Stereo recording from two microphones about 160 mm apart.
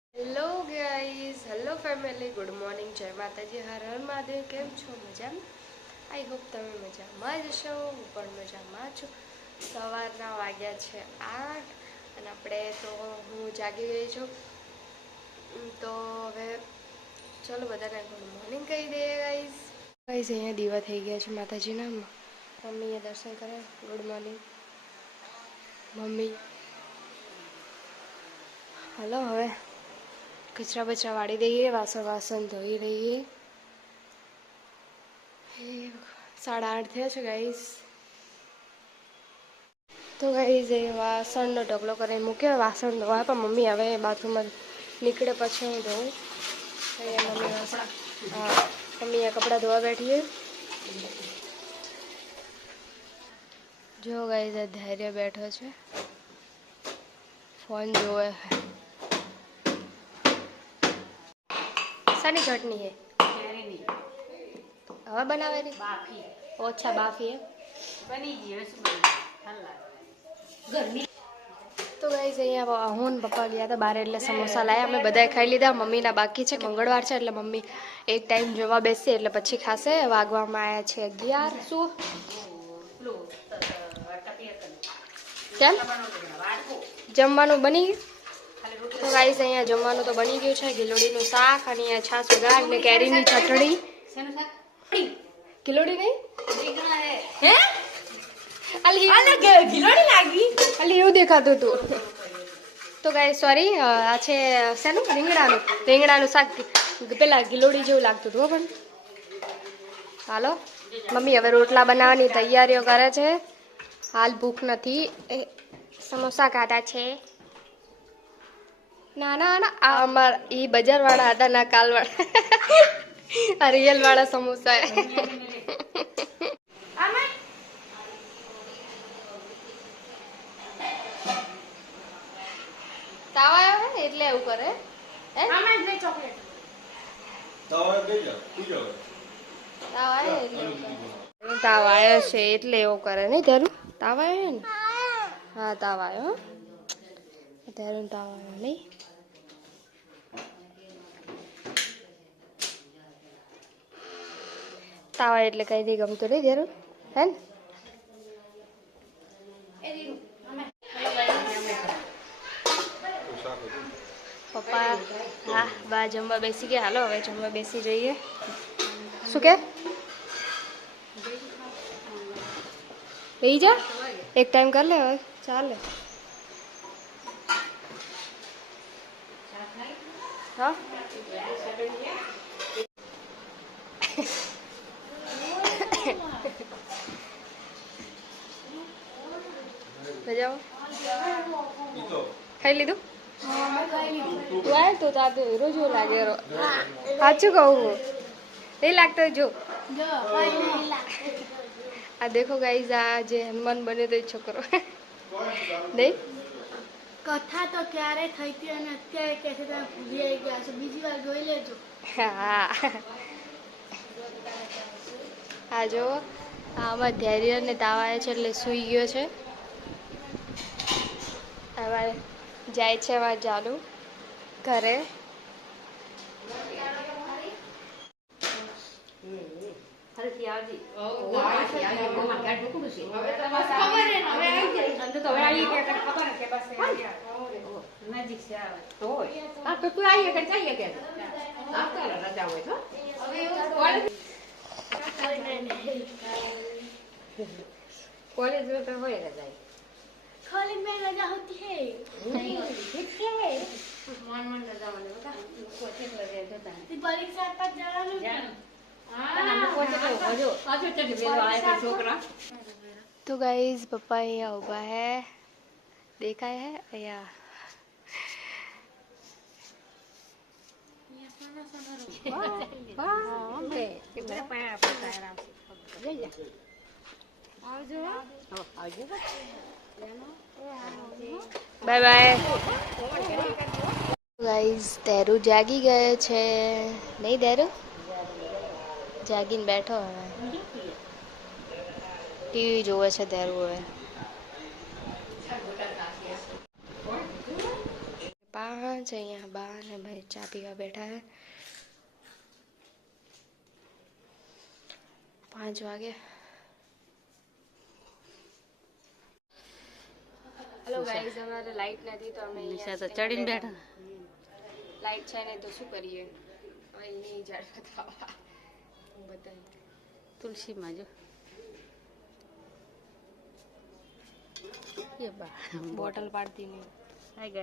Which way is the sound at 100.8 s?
40° right (ahead or behind).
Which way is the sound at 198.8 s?
5° right (ahead or behind).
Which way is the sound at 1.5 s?
5° right (ahead or behind).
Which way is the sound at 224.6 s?
20° right (ahead or behind).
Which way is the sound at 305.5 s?
10° right (ahead or behind).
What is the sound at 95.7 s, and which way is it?
A woman's voice, 30° right (ahead or behind).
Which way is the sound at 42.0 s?
20° right (ahead or behind).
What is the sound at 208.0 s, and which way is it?
A child's voice, 10° right (ahead or behind).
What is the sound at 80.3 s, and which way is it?
A woman's voice, 10° right (ahead or behind).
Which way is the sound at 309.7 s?
Centre (ahead or behind).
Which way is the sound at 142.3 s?
90° right.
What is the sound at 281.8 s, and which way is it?
Speech, 10° right (ahead or behind).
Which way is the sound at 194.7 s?
35° right (ahead or behind).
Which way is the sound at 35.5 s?
25° right (ahead or behind).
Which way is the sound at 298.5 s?
5° right (ahead or behind).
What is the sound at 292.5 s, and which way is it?
Speech, 10° left (ahead or behind).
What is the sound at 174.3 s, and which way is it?
A woman's voice, 45° right (ahead or behind).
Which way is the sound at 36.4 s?
Centre (ahead or behind).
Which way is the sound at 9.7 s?
10° right (ahead or behind).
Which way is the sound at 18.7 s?
5° right (ahead or behind).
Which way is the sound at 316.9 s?
90° left.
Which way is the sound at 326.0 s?
45° left (ahead or behind).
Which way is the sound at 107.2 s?
35° right (ahead or behind).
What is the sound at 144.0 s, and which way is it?
A child's voice, 55° right (ahead or behind).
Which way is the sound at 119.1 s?
35° right (ahead or behind).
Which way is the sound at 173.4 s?
30° right (ahead or behind).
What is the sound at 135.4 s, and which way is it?
Speech, 25° left (ahead or behind).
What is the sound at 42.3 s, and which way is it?
A woman's voice, 10° right (ahead or behind).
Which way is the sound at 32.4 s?
30° right (ahead or behind).